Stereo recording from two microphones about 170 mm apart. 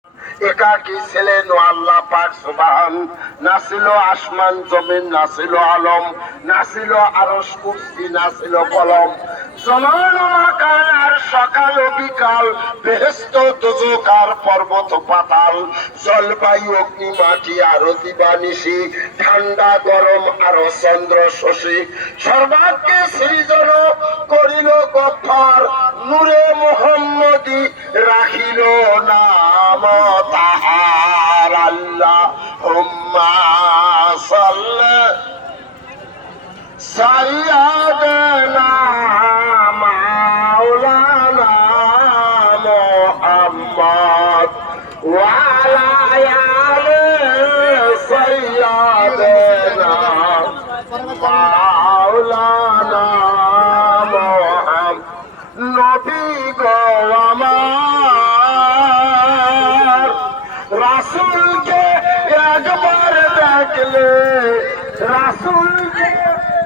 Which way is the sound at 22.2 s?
65° right (ahead or behind).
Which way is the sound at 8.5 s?
30° left (ahead or behind).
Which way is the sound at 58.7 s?
35° right (ahead or behind).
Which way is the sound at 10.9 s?
15° right (ahead or behind).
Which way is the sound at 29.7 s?
40° right (ahead or behind).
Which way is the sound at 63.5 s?
25° right (ahead or behind).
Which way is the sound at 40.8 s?
20° left (ahead or behind).